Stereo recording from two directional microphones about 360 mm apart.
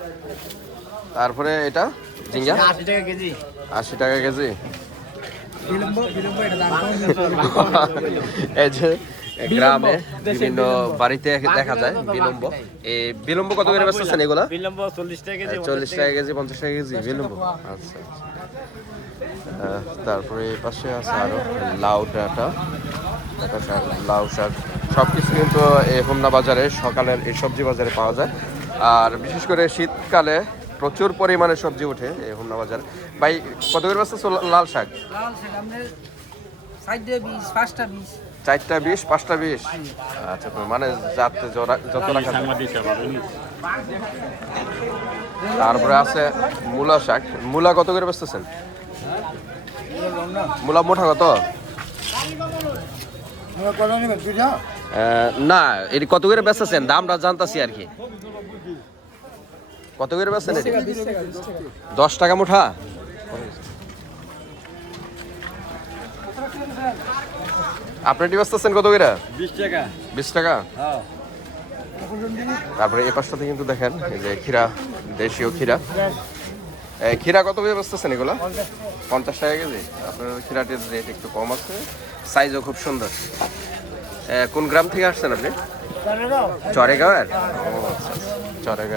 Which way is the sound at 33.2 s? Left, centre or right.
Centre.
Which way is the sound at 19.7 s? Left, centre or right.
Centre.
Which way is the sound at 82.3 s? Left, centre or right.
Centre.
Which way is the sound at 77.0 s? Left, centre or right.
Centre.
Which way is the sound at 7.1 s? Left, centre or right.
Centre.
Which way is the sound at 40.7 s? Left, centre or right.
Centre.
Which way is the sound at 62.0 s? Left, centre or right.
Centre.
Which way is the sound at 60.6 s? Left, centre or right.
Left.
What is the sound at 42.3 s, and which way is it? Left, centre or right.
Speech, centre.